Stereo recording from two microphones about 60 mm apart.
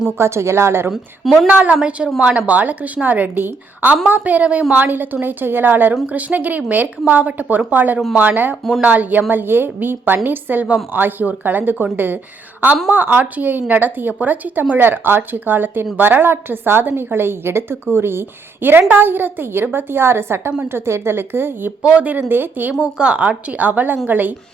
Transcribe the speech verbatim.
அதிமுக செயலாளரும் முன்னாள் அமைச்சருமான பாலகிருஷ்ணா ரெட்டி, அம்மா பேரவை மாநில துணை செயலாளரும் கிருஷ்ணகிரி மேற்கு மாவட்ட பொறுப்பாளருமான முன்னாள் எம்எல்ஏ வி பன்னீர்செல்வம் ஆகியோர் கலந்து கொண்டு அம்மா ஆட்சியை நடத்திய புரட்சித் தமிழர் ஆட்சி காலத்தின் வரலாற்று சாதனைகளை எடுத்துக் கூறி இரண்டாயிரத்தி இருபத்தி ஆறு சட்டமன்ற தேர்தலுக்கு இப்போதிருந்தே திமுக ஆட்சி அவலங்களை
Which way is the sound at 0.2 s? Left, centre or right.
Right.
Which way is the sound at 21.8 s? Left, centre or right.
Right.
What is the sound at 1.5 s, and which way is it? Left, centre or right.
A woman's voice, right.